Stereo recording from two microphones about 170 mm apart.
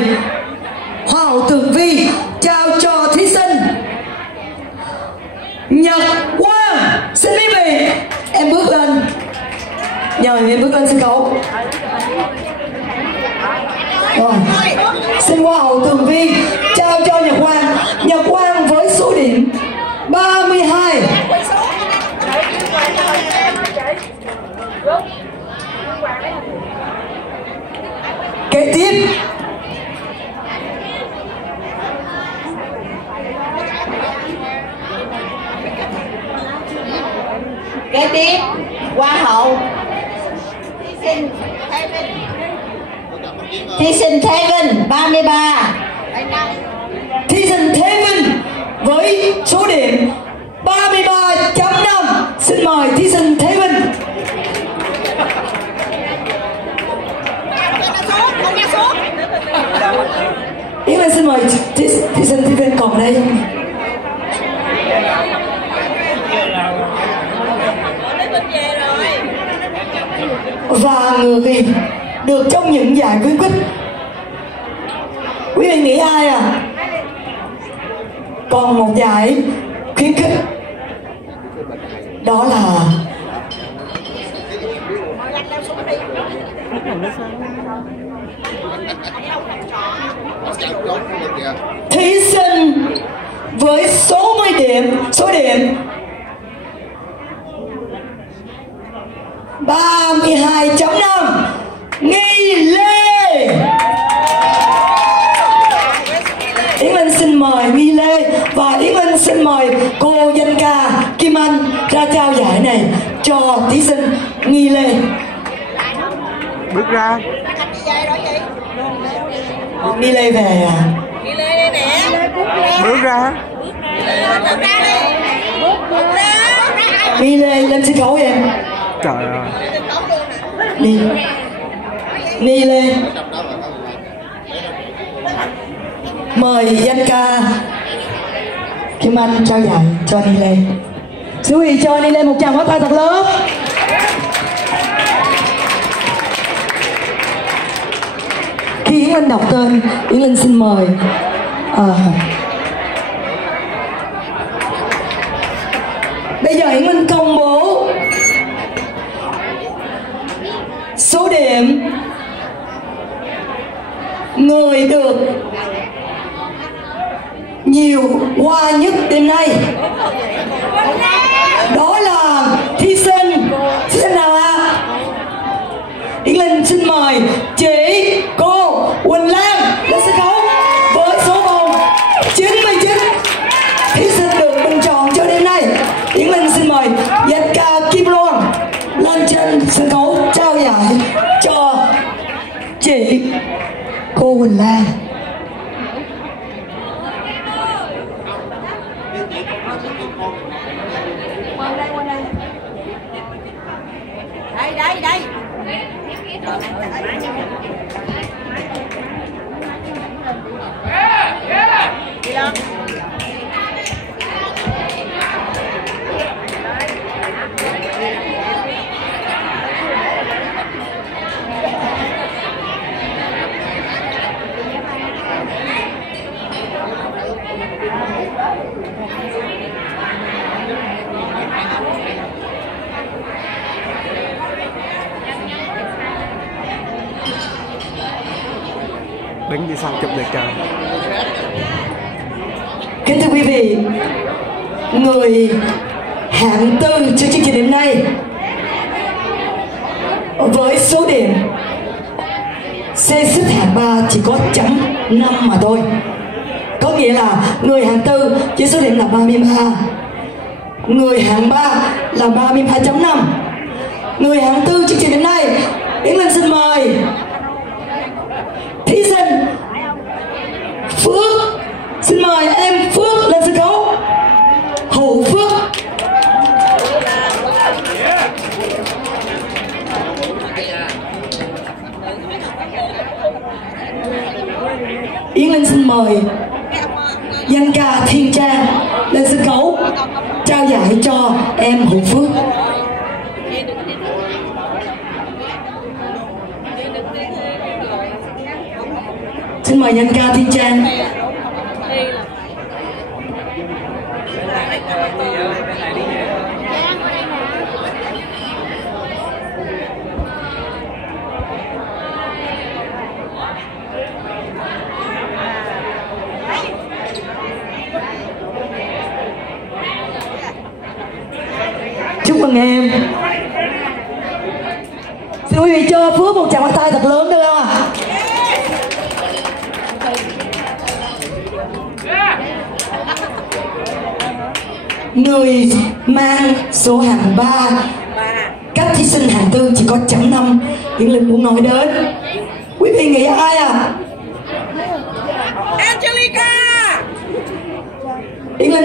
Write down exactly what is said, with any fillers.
Hoa hậu Tường Vi trao cho thí sinh Nhật Quang. Xin quý vị em bước lên, nhờ em bước lên sân khấu. Rồi, xin Hoa hậu Tường Vi trao cho Nhật Quang. Nhật Quang với số điểm ba mươi hai. Kế tiếp Kế tiếp Hoa hậu thí sinh Thí sinh Thế Vinh ba mươi ba. Thí sinh Thế Vinh với số điểm ba mươi ba chấm năm. Xin mời thí sinh Thế Vinh. Yến Linh xin mời thí, thí sinh Thế Vinh còn đây. Và người được trong những giải khuyến khích, quý vị nghĩ ai à? Còn một giải khuyến khích, đó là thí sinh với số mươi điểm, số điểm ba mươi hai chấm năm, Nghi Lê. Yến Linh xin mời Nghi Lê và Yến Linh xin mời cô danh ca Kim Anh ra trao giải này cho thí sinh Nghi Lê. Bước ra. Nghi Lê về à? Nghi Lê đây nè. Bước ra. Bước ra đi. Bước ra. Nghi Lê lên sân khấu em. Trời ơi. Đi. Nghi Lê. Mời danh ca Kim Anh trao giải cho Nghi Lê. Xin quý vị cho Nghi Lê một tràng pháo tay thật lớn. Khi Yến Linh đọc tên, Yến Linh xin mời à, bây giờ Yến Linh công bố số điểm người được nhiều hoa nhất đêm nay. Đó là thí sinh thí sinh nào ạ? Yến Linh xin mời chị cô Quỳnh Lan lên sân khấu với số vòng chín mươi chín. Thí sinh được bình chọn cho đêm nay. Yến Linh xin mời danh ca Kim Loan lên trên sân khấu trao giải cho chị cô Quỳnh La. Qua đây, qua đây. Đây, đây, đây. Đi đâu? Đứng như sau chụp được trời. Kính thưa quý vị, người hạng tư cho chương trình hôm nay với số điểm xe xếp hạng ba chỉ có chấm năm mà thôi. Có nghĩa là người hạng tư chỉ số điểm là ba mươi ba, người hạng ba là ba mươi ba chấm năm. Người hạng tư chương trình hôm nay, Yến Linh xin mời thí sinh Phước. Xin mời em Phước lên sân khấu. Hữu Phước. Yến Linh xin mời danh ca Thiên Trang lên sân khấu trao giải cho em Hữu Phước. Xin mời danh ca Thiên Trang. Chúc mừng em. Xin quý vị cho Phước một tràng pháo tay thật lớn được không ạ? Người mang số hạng ba, các thí sinh hạng tư chỉ có chấm năm. Yến Linh muốn nói đến. Quý vị nghĩ ai à? Angelica. Yến Linh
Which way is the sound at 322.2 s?
10° right (ahead or behind).